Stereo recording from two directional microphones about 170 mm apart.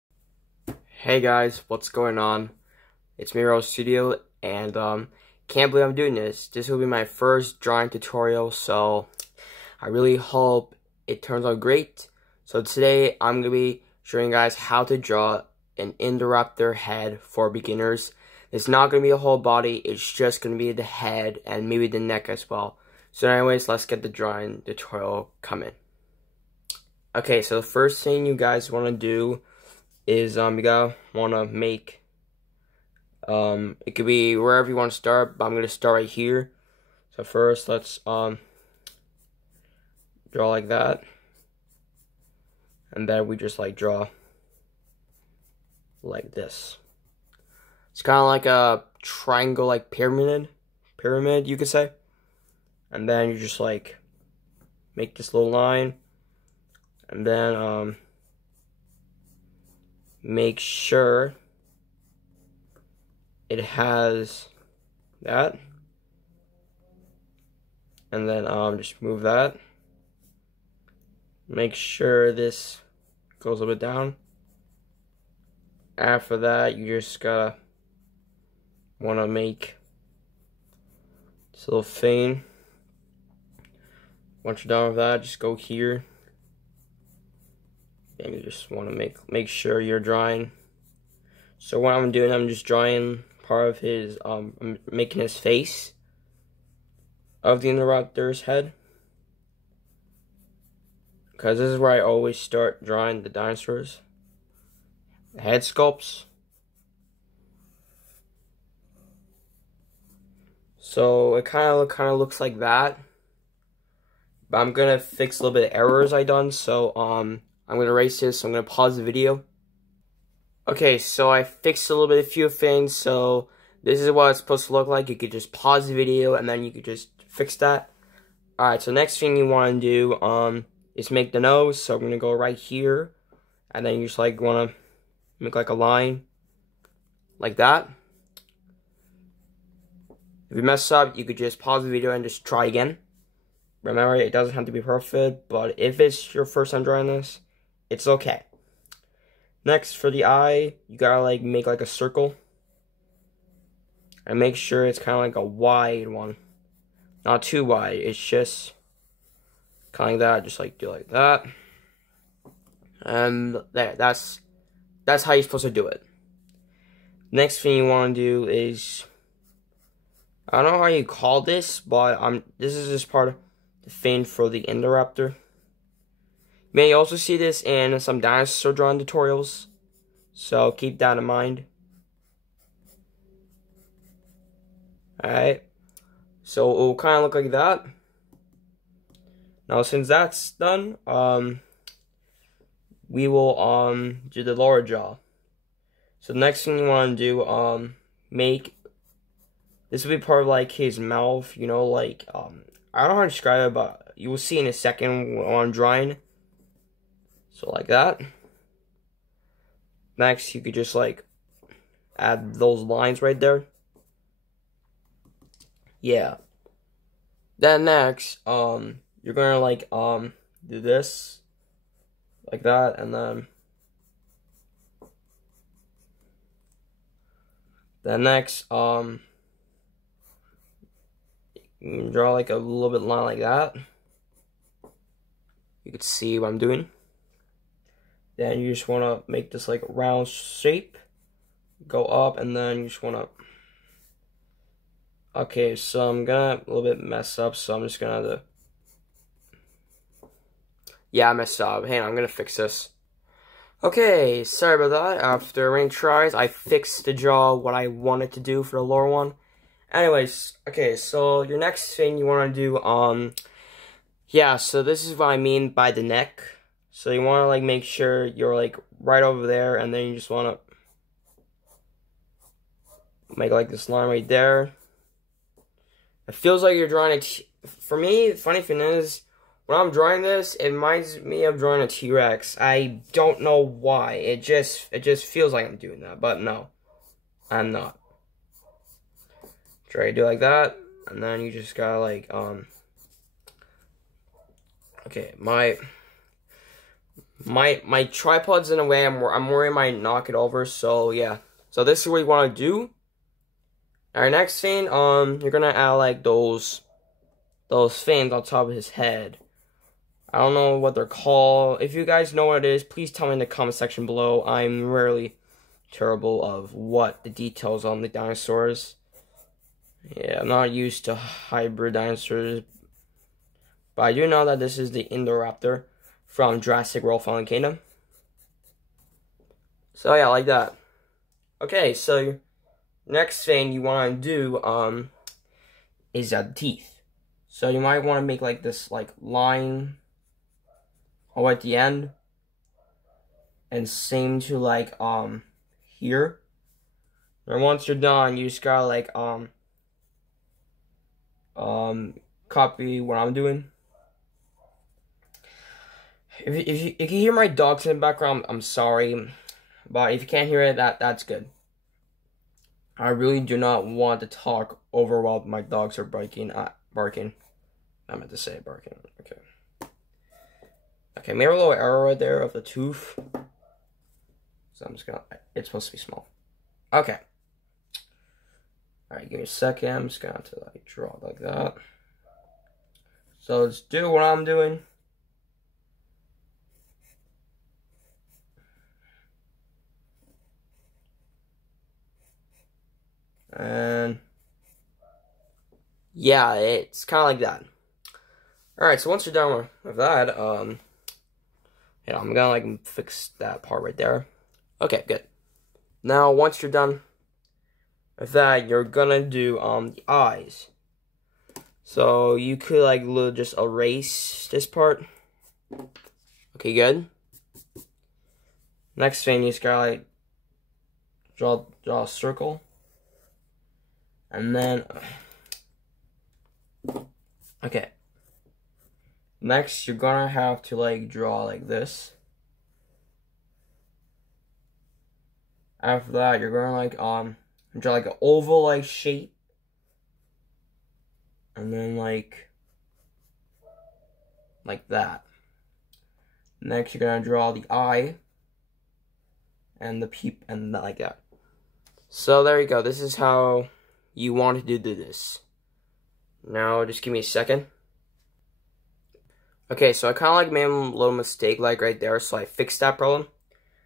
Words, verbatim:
Hey guys, what's going on? It's Miro Studio, and um, can't believe I'm doing this. This will be my first drawing tutorial, so I really hope it turns out great. So today I'm going to be showing you guys how to draw an Indoraptor head for beginners. It's not going to be a whole body, it's just going to be the head and maybe the neck as well. So anyways, let's get the drawing tutorial coming. Okay, so the first thing you guys want to do is um you gotta wanna make um it could be wherever you want to start, but I'm gonna start right here. So first let's um draw like that, and then we just like draw like this. It's kind of like a triangle, like pyramid pyramid you could say, and then you just like make this little line, and then um make sure it has that, and then um just move that. Make sure this goes a bit down. After that, you just gotta want to make this little thing. Once you're done with that, just go here. And you just want to make make sure you're drawing. So what I'm doing, I'm just drawing part of his, um, I'm making his face of the Indoraptor's head, because this is where I always start drawing the dinosaurs, the head sculpts. So it kind of kind of looks like that, but I'm gonna fix a little bit of errors I done. So um. I'm going to erase this, so I'm going to pause the video. Okay, so I fixed a little bit, a few things, so this is what it's supposed to look like. You could just pause the video, and then you could just fix that. Alright, so next thing you want to do um, is make the nose, so I'm going to go right here, and then you just like want to make like a line, like that. If you mess up, you could just pause the video and just try again. Remember, it doesn't have to be perfect, but if it's your first time drawing this, it's okay. Next, for the eye, you gotta like make like a circle, and make sure it's kind of like a wide one, not too wide. It's just kind of like that. Just like do like that, and there. That's that's how you're supposed to do it. Next thing you want to do is, I don't know how you call this, but I'm this is just part of the thing for the Indoraptor. You may also see this in some dinosaur drawing tutorials, so keep that in mind. Alright, so it will kind of look like that. Now since that's done, um, we will um do the lower jaw. So the next thing you want to do, um, make, this will be part of like his mouth, you know, like, um, I don't know how to describe it, but you will see in a second when I'm drawing. So like that. Next, you could just like add those lines right there. Yeah. Then next, um, you're gonna like um do this like that, and then then next um you can draw like a little bit line like that. You can see what I'm doing. Then you just want to make this like round shape, go up, and then you just want to, okay, so I'm gonna a little bit mess up, so I'm just gonna, to... yeah, I messed up, hang on, I'm gonna fix this. Okay, sorry about that, after many tries, I fixed the jaw, what I wanted to do for the lower one. Anyways, okay, so your next thing you want to do, um, yeah, so this is what I mean by the neck. So you want to, like, make sure you're, like, right over there, and then you just want to make, like, this line right there. It feels like you're drawing a T... For me, the funny thing is, when I'm drawing this, it reminds me of drawing a T-Rex. I don't know why. It just, it just feels like I'm doing that, but no. I'm not. Try to do it like that, and then you just gotta, like, um... okay, my... My my tripod's in a way, I'm, I'm worried I might knock it over, so yeah. So this is what you want to do. Alright, next thing, um, you're gonna add like those, those fins on top of his head. I don't know what they're called. If you guys know what it is, please tell me in the comment section below. I'm really terrible of what the details on the dinosaurs. Yeah, I'm not used to hybrid dinosaurs. But I do know that this is the Indoraptor from Jurassic World Fallen Kingdom. So yeah, like that. Okay, so next thing you want to do um is uh, the teeth. So you might want to make like this like line all at the end, and same to like um here. And once you're done, you just gotta like um um copy what I'm doing. If, if, you, if you hear my dogs in the background, I'm sorry. But if you can't hear it, that that's good. I really do not want to talk over while my dogs are barking. Uh, barking. I meant to say barking. Okay. Okay, made a little error right there of the tooth. So I'm just gonna... It's supposed to be small. Okay. Alright, give me a second. I'm just gonna have to like draw it like that. So let's do what I'm doing. And yeah, it's kind of like that. Alright, so once you're done with that, um, yeah, I'm gonna like fix that part right there. Okay, good. Now, once you're done with that, you're gonna do um the eyes. So you could like just erase this part. Okay, good. Next thing, you just gotta like draw draw a circle. And then, okay, next you're gonna have to like draw like this. After that, you're gonna like, um, draw like an oval like shape. And then like, like that. Next you're gonna draw the eye. And the peep, and like that. So there you go, this is how you want to do this. Now, just give me a second. Okay, so I kind of like made a little mistake like right there, so I fixed that problem.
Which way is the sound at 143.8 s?
45° left (ahead or behind).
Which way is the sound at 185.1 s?
40° left (ahead or behind).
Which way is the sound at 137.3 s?
10° left (ahead or behind).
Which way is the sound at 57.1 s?
40° left (ahead or behind).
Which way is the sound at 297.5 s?
50° left (ahead or behind).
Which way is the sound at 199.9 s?
45° left (ahead or behind).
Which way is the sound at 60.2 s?
40° left (ahead or behind).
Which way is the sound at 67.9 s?
35° left (ahead or behind).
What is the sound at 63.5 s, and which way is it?
Speech, 35° left (ahead or behind).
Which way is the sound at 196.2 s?
45° left (ahead or behind).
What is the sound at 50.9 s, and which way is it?
Speech, 40° left (ahead or behind).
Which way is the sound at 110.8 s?
30° left (ahead or behind).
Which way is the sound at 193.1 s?
45° left (ahead or behind).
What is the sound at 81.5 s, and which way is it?
Speech, 35° left (ahead or behind).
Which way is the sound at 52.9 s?
40° left (ahead or behind).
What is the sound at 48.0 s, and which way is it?
Speech, 20° left (ahead or behind).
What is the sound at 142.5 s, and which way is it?
Speech, 30° left (ahead or behind).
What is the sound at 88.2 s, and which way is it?
Speech, 40° left (ahead or behind).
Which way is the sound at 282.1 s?
45° left (ahead or behind).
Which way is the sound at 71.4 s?
35° left (ahead or behind).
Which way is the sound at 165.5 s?
40° left (ahead or behind).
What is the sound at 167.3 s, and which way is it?
Speech, 45° left (ahead or behind).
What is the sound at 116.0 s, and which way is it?
Speech, 35° left (ahead or behind).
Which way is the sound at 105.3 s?
35° left (ahead or behind).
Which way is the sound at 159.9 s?
40° left (ahead or behind).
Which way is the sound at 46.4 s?
35° left (ahead or behind).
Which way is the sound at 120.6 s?
15° left (ahead or behind).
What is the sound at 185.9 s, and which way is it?
Speech, 20° left (ahead or behind).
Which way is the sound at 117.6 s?
25° left (ahead or behind).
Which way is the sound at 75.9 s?
30° left (ahead or behind).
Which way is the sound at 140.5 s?
25° left (ahead or behind).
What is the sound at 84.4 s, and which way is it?
Speech, 40° left (ahead or behind).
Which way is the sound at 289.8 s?
60° left (ahead or behind).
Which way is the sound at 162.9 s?
20° left (ahead or behind).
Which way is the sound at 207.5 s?
40° left (ahead or behind).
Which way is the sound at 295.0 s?
60° left (ahead or behind).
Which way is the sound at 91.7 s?
45° left (ahead or behind).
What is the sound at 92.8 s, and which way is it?
Speech, 40° left (ahead or behind).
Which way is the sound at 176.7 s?
45° left (ahead or behind).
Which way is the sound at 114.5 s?
25° left (ahead or behind).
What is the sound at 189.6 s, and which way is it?
Speech, 40° left (ahead or behind).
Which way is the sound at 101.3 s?
35° left (ahead or behind).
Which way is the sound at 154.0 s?
40° left (ahead or behind).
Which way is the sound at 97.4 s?
40° left (ahead or behind).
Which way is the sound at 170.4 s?
45° left (ahead or behind).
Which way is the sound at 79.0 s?
35° left (ahead or behind).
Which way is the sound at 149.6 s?
45° left (ahead or behind).